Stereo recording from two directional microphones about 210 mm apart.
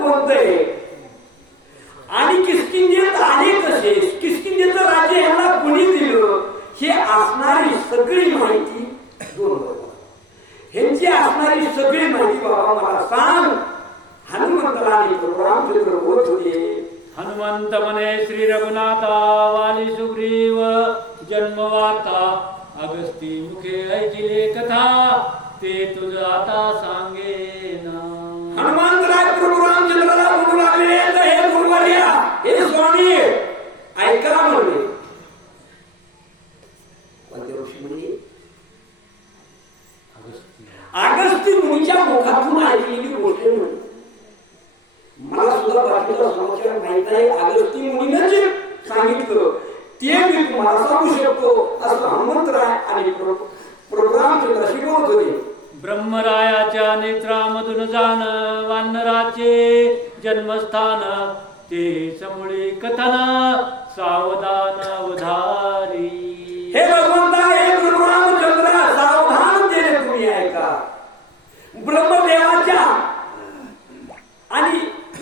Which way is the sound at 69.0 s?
10° left (ahead or behind).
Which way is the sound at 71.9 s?
10° left (ahead or behind).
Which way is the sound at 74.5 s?
10° left (ahead or behind).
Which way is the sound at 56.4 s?
Centre (ahead or behind).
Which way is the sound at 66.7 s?
10° left (ahead or behind).